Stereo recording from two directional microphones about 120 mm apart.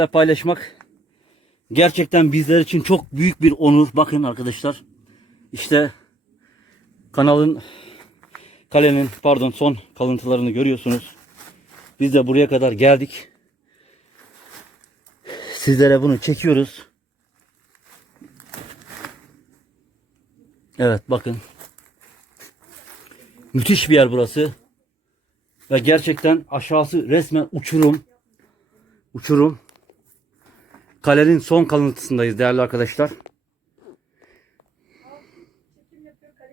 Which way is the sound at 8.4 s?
60° left (ahead or behind).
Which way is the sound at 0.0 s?
45° left (ahead or behind).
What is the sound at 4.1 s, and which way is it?
Speech, 55° left (ahead or behind).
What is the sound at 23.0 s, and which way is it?
Speech, 55° left (ahead or behind).